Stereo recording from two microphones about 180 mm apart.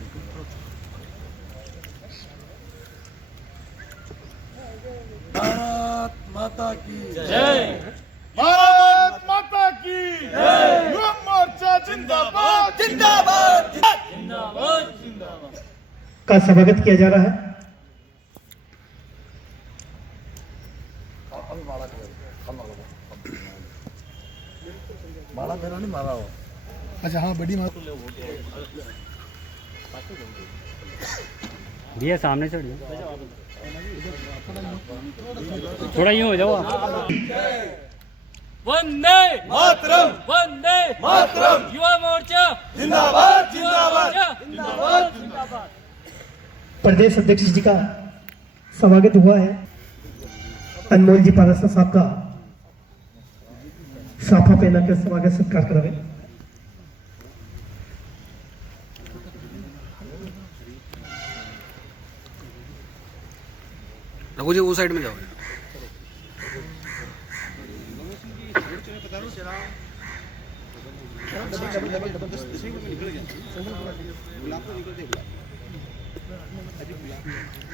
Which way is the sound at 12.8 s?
25° right (ahead or behind).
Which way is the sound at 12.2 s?
Centre (ahead or behind).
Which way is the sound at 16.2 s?
20° left (ahead or behind).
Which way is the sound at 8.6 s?
25° left (ahead or behind).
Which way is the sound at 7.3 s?
5° right (ahead or behind).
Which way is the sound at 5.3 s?
10° left (ahead or behind).